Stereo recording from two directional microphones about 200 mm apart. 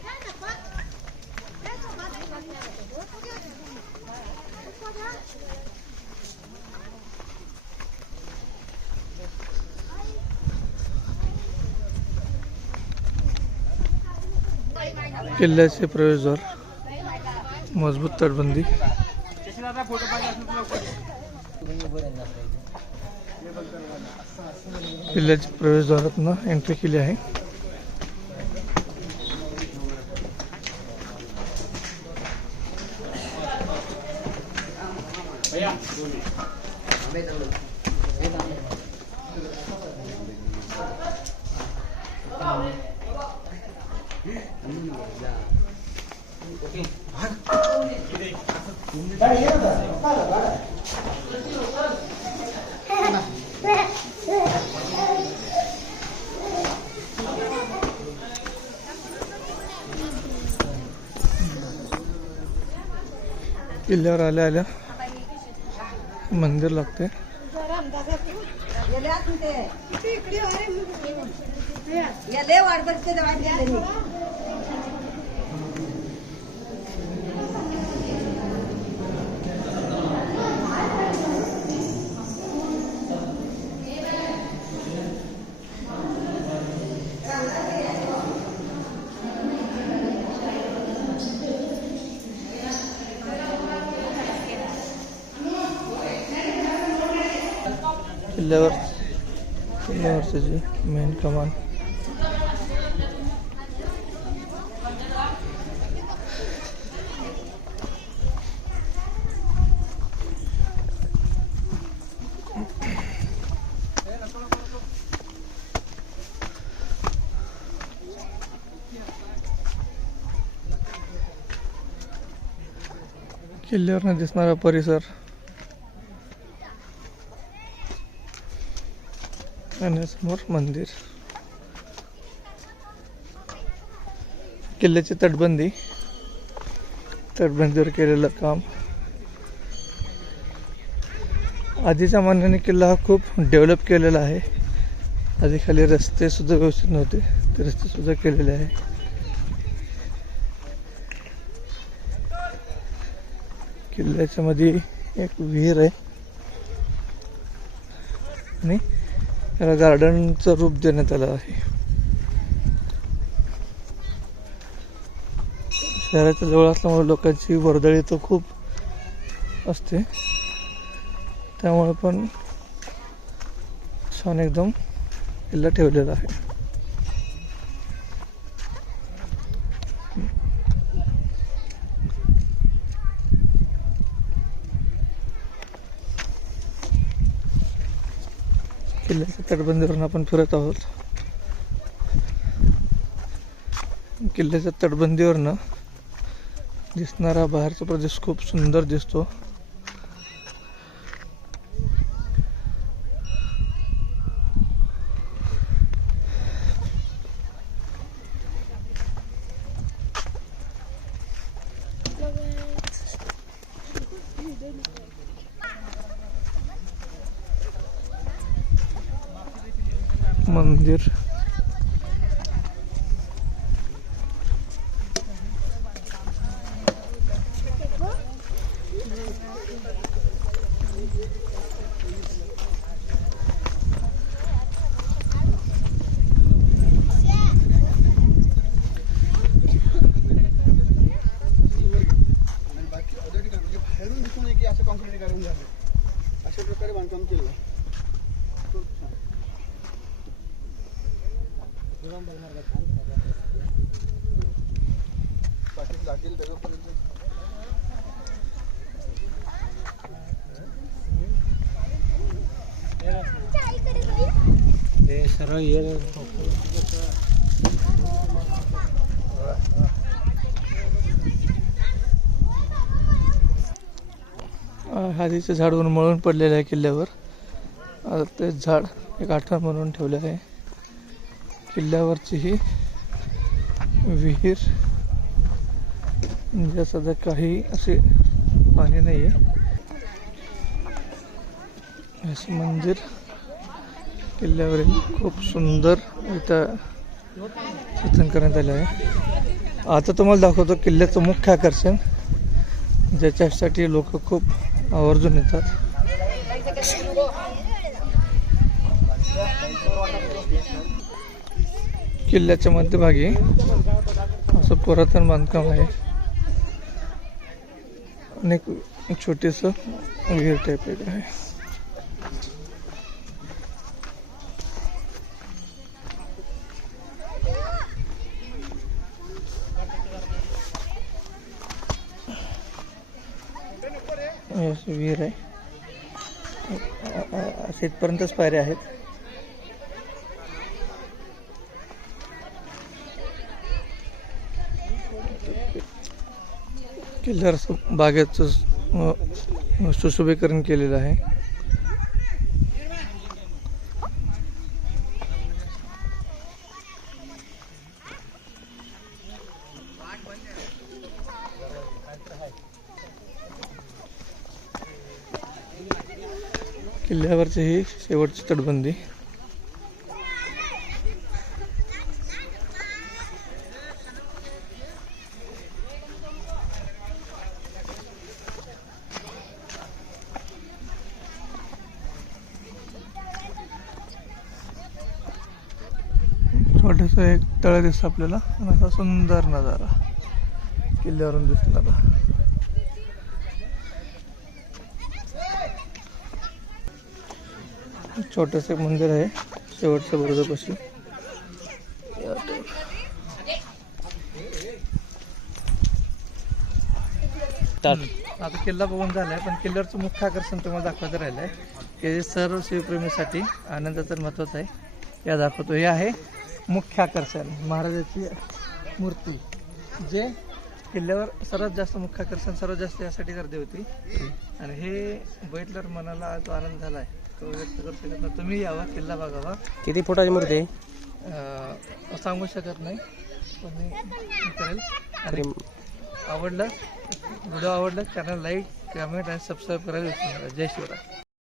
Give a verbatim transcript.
किल्ल्याचे प्रवेशद्वार, मजबूत तटबंदी, किल्ल्याच्या प्रवेशद्वारातून एंट्री केली आहे. किल्ल्यावर आल्या आल्या मंदिर लागते. किल्ल्यावर किल्ल्यावरचे जे मेन कमान किल्ल्यावर दिसणारा परिसर आणि समोर मंदिर. किल्ल्याची तटबंदी, तटबंदीवर केलेलं काम. आधीच्या मानाने किल्ला हा खूप डेव्हलप केलेला आहे. आधी खाली रस्ते सुद्धा व्यवस्थित नव्हते, ते रस्ते सुद्धा केलेले आहे. किल्ल्याच्या मध्ये एक विहीर आहे आणि याला गार्डनचं रूप देण्यात आलं आहे. शहराच्या जवळ असल्यामुळे लोकांची वर्दळी तर खूप असते, त्यामुळे पण छान एकदम किल्ला ठेवलेला आहे. किल्ल्याच्या तटबंदीवरून आपण फिरत आहोत. किल्ल्याच्या तटबंदीवरनं दिसणारा बाहेरचा प्रदेश खूप सुंदर दिसतो. मंदिर अशा प्रकारे बांधकाम केलं खूप छान. पाठीत लागेल त्याच्यापर्यंत ते सरळ ये हळदीचं झाड मळून पडलेलं आहे किल्ल्यावर. आता ते झाड एक आठवण म्हणून ठेवलेलं आहे. किल्ल्यावरची ही विहीर म्हणजे सध्या काही असे पाणी नाही आहे. असं मंदिर किल्ल्यावरील खूप सुंदर इथं जतन करण्यात आलं आहे. आता तुम्हाला दाखवतो किल्ल्याचं मुख्य आकर्षण ज्याच्यासाठी लोक खूप आवर्जून येतात. किल्ल्याच्या मध्यभागी असं पुरातन बांधकाम आहे. अनेक छोटेस विहीर टाईप वगैरे आहे. विहीर आहे. इथपर्यंतच पायऱ्या आहेत. किल्ल्यावर बागेचं सुशोभीकरण केलेलं आहे. किल्ल्यावरची ही शेवटची तटबंदी. छोटंसं एक तळ दिसतं आपल्याला आणि असा सुंदर नजारा किल्ल्यावरून दिसणारा. छोटंसं मंदिर आहे शेवटच्या बुरुजापाशी. आता किल्ला बघून झालाय पण किल्ल्यावरचं मुख्य आकर्षण तुम्हाला दाखवायचं राहिलंय की सर्व शिवप्रेमीसाठी आनंदाचं महत्वाचं आहे. या दाखवतो. हे आहे मुख्य आकर्षण महाराजाची मूर्ती जे किल्ल्यावर सर्वात जास्त मुख्य आकर्षण सर्वात जास्त यासाठी गर्दी होती. आणि हे बघितल्यावर मनाला जो आनंद झाला आहे तो व्यक्त करू शकत नाही. तुम्ही यावा किल्ला बघावा. किती फुटाची मूर्ती आहे सांगू शकत नाही पण मी करेल. आणि आवडलं व्हिडिओ आवडला चॅनल लाईक कमेंट आणि सबस्क्राईब करायला विसरू नका. जय शिवराय.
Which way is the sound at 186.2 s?
5° left (ahead or behind).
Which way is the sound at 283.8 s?
5° left (ahead or behind).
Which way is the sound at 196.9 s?
Centre (ahead or behind).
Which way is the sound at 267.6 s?
45° left (ahead or behind).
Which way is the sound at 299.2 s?
50° right (ahead or behind).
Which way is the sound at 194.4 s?
Centre (ahead or behind).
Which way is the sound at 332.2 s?
25° left (ahead or behind).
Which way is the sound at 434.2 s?
5° left (ahead or behind).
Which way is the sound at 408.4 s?
5° left (ahead or behind).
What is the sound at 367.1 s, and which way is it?
Speech, centre (ahead or behind).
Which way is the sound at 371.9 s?
55° right (ahead or behind).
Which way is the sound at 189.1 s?
10° right (ahead or behind).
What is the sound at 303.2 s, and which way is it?
Speech, 5° right (ahead or behind).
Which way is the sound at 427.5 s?
25° right (ahead or behind).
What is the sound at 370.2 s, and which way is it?
Children playing, 55° right (ahead or behind).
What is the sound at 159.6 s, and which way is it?
Speech, 5° left (ahead or behind).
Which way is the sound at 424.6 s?
5° left (ahead or behind).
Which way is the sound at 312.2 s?
Centre (ahead or behind).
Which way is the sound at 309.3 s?
50° right (ahead or behind).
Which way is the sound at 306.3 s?
5° left (ahead or behind).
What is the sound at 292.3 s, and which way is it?
Speech, centre (ahead or behind).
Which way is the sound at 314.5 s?
5° left (ahead or behind).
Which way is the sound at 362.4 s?
25° right (ahead or behind).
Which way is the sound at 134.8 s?
5° right (ahead or behind).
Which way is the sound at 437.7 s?
5° right (ahead or behind).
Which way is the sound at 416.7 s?
10° left (ahead or behind).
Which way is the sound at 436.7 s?
60° right (ahead or behind).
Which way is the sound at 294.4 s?
5° left (ahead or behind).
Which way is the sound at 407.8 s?
25° left (ahead or behind).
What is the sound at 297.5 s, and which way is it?
Speech, 35° left (ahead or behind).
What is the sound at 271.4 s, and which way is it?
Clip-clop, 60° left (ahead or behind).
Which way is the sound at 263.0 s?
40° right (ahead or behind).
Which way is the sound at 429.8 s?
10° left (ahead or behind).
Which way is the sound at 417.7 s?
15° left (ahead or behind).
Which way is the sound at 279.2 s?
Centre (ahead or behind).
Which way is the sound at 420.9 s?
10° left (ahead or behind).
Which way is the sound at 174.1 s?
5° right (ahead or behind).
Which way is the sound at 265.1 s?
55° right (ahead or behind).